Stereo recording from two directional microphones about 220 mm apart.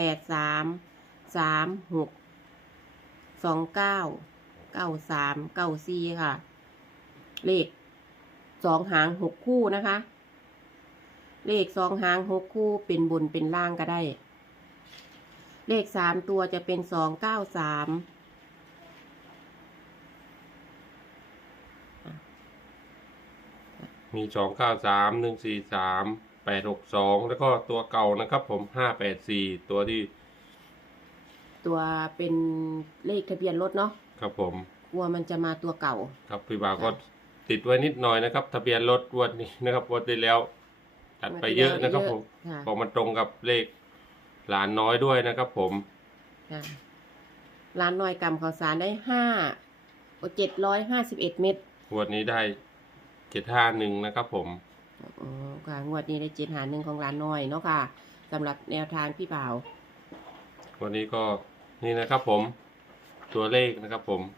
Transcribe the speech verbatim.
แปดสามสามหกสองเก้าเก้าสามเก้าสี่ค่ะเลขสองหางหกคู่นะคะเลขสองหางหกคู่เป็นบนเป็นล่างก็ได้เลขสามตัวจะเป็นสองเก้าสามมีสองเก้าสามหนึ่งสี่สามแปดหกสองแล้วก็ตัวเก่านะครับผมห้าแปดสี่ตัวที่ตัวเป็นเลขทะเบียนรถเนาะครับผมกลัวมันจะมาตัวเก่าครับพี่บ่าวก็ติดไว้นิดหน่อยนะครับทะเบียนรถวันนี้นะครับวันที่แล้วตัดไปเยอะนะครับผมพอมันตรงกับเลขหลานน้อยด้วยนะครับผมหลานน้อยกำข้าวสารได้ห้าเจ็ดร้อยห้าสิบเอ็ดเม็ดวันนี้ได้เจ็ดห้าหนึ่งนะครับผมอ๋อค่ะงวดนี้ได้เจ็ดห้าหนึ่งของหลานน้อยเนาะค่ะสำหรับแนวทางพี่บ่าววันนี้ก็นี่นะครับผมตัวเลขนะครับผม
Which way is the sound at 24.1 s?
Centre (ahead or behind).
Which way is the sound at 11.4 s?
15° right (ahead or behind).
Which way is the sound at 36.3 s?
Centre (ahead or behind).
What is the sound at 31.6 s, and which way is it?
Mantra, 15° right (ahead or behind).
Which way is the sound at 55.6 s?
15° right (ahead or behind).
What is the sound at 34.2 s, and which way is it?
Speech, centre (ahead or behind).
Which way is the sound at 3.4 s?
15° right (ahead or behind).